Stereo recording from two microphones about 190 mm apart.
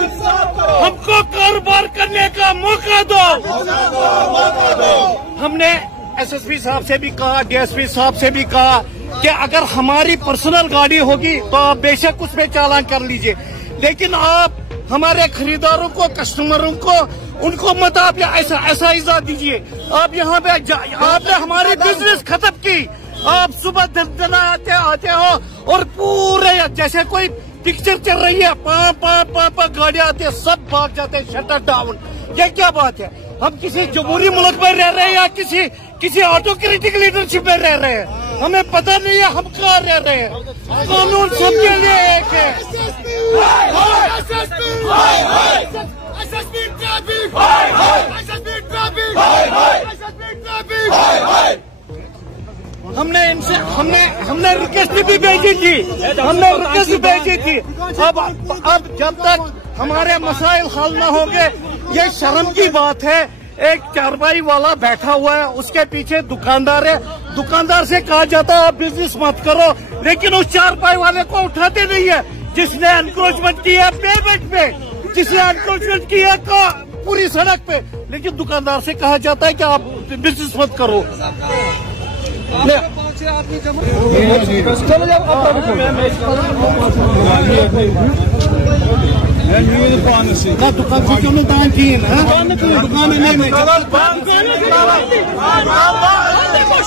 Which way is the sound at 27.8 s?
15° right (ahead or behind).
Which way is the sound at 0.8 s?
10° right (ahead or behind).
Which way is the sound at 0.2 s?
35° right (ahead or behind).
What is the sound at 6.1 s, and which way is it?
Speech, 15° right (ahead or behind).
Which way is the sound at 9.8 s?
15° right (ahead or behind).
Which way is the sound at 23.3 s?
15° right (ahead or behind).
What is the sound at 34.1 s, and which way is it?
Speech, 15° right (ahead or behind).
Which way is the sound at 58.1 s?
15° right (ahead or behind).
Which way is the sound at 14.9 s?
15° right (ahead or behind).